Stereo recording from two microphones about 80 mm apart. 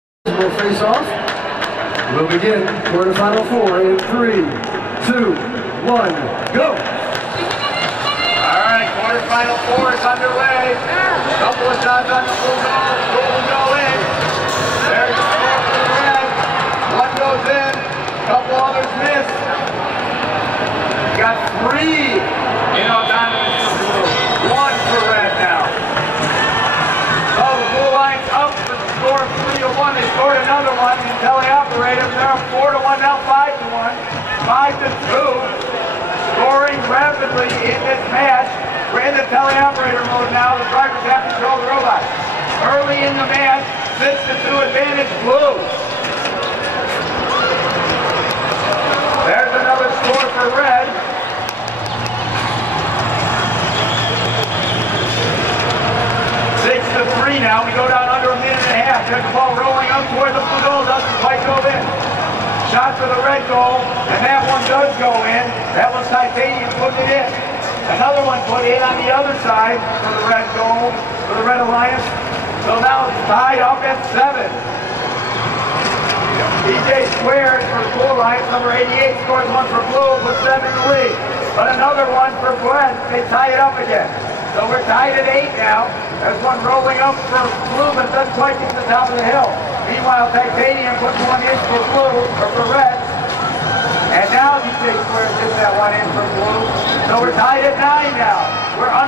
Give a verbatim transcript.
Will face off. We'll begin quarterfinal four in three, two, one, go. All right, quarterfinal four is underway. A couple of times on the blue ball, blue will go in. There's the score for the red. One goes in, a couple others miss. Got three in autonomous for blue. One for red now. Oh, the blue line's up for the score of three to one. They scored another one. The teleoperator, they're up four to one now, five to one, five to two. Scoring rapidly in this match. We're in the teleoperator mode now. The drivers have control of the robot. Early in the match, six to two advantage blue. There's another score for red. Six to three now. We go down under a minute and a half. There's the ball rolling up toward the blue goal. Doesn't quite go in. Shot for the red goal, and that one does go in. That was Titanium putting it in. Another one put in on the other side for the red goal, for the Red Alliance. So now it's tied up at seven. D J Squares for the Blue Alliance, number eighty-eight, scores one for blue, puts them in the lead. But another one for red, they tie it up again. So we're tied at eight now. There's one rolling up for blue, but doesn't quite get to the top of the hill. Meanwhile, Titanium puts one in for blue, or for red. And now D J Squares hits that one in for blue. So we're tied at nine now. We're under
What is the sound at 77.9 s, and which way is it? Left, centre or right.
Speech, left.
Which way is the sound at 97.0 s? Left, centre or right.
Left.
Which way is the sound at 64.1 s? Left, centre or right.
Left.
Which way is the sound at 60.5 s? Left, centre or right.
Left.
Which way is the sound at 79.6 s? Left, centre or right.
Left.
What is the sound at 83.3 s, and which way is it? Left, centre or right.
Speech, left.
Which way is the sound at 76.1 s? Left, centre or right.
Left.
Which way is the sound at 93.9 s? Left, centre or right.
Left.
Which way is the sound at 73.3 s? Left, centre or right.
Left.